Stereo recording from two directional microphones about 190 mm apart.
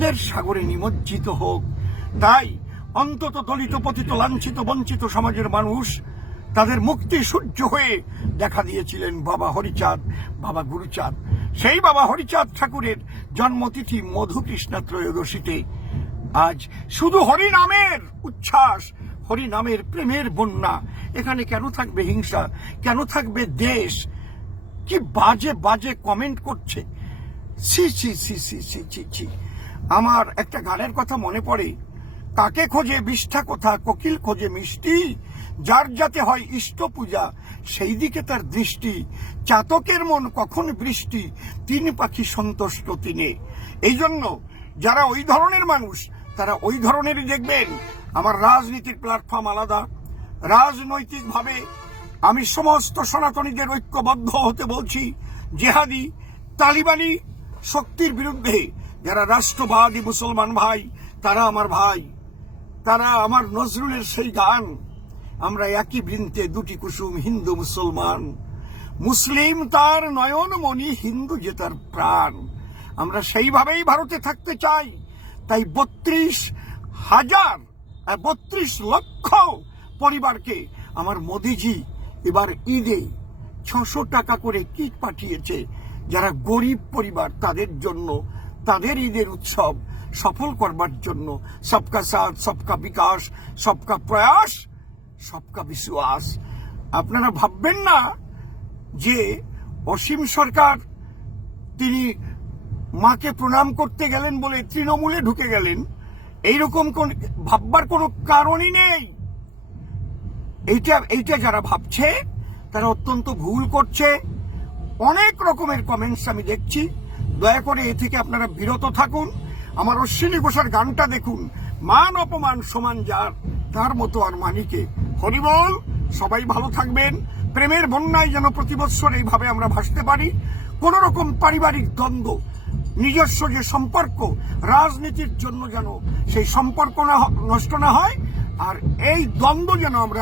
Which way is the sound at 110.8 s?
15° right (ahead or behind).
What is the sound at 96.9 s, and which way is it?
Speech, 20° right (ahead or behind).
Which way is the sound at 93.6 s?
15° right (ahead or behind).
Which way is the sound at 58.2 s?
15° right (ahead or behind).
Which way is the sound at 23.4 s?
10° right (ahead or behind).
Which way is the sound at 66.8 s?
15° right (ahead or behind).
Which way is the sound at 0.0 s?
10° right (ahead or behind).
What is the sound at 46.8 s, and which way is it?
A man's voice, 10° right (ahead or behind).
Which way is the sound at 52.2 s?
15° right (ahead or behind).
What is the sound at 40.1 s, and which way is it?
Speech, 10° right (ahead or behind).